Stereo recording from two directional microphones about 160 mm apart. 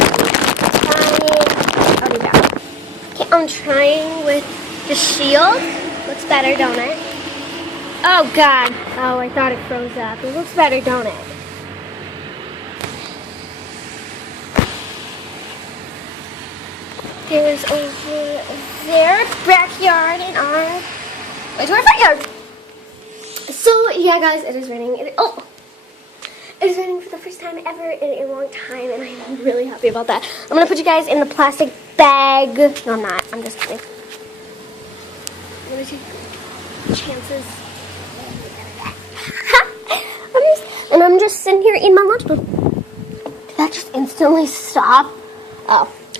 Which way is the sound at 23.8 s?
40° right (ahead or behind).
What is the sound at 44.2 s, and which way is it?
A woman's voice, 15° right (ahead or behind).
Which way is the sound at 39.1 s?
5° right (ahead or behind).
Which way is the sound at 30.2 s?
5° right (ahead or behind).